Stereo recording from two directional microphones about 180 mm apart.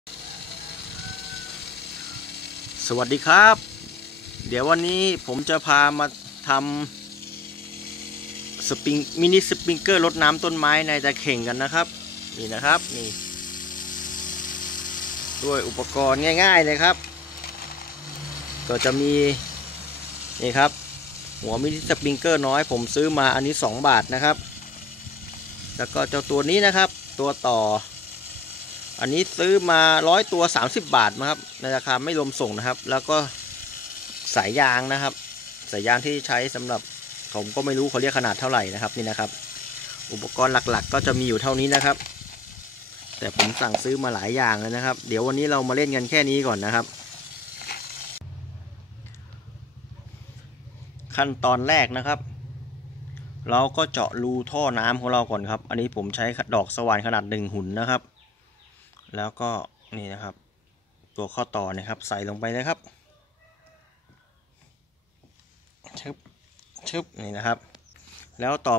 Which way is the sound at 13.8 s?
45° left (ahead or behind).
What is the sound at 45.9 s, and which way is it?
Speech, 10° left (ahead or behind).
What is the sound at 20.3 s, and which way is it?
Speech, 5° left (ahead or behind).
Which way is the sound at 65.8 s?
5° left (ahead or behind).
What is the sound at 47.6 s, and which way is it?
Mechanisms, 60° left (ahead or behind).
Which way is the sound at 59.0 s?
15° left (ahead or behind).